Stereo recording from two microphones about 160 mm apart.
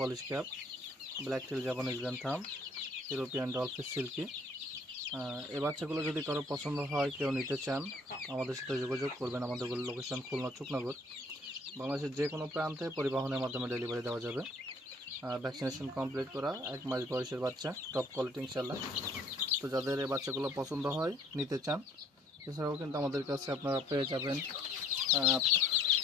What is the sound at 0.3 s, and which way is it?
Speech, 20° right (ahead or behind).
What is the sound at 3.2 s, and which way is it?
Speech, 15° right (ahead or behind).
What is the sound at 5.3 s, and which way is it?
Speech, 15° right (ahead or behind).